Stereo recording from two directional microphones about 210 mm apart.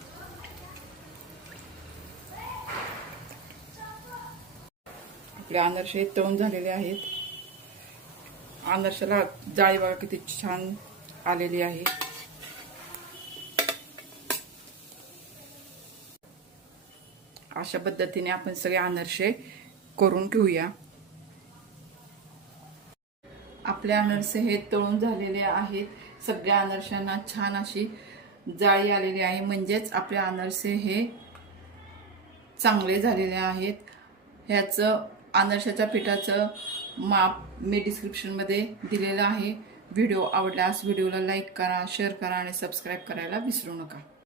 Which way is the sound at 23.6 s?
55° right (ahead or behind).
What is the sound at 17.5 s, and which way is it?
Speech, 55° right (ahead or behind).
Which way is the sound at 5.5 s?
30° right (ahead or behind).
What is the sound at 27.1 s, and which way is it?
A woman's voice, 55° right (ahead or behind).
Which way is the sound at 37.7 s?
50° right (ahead or behind).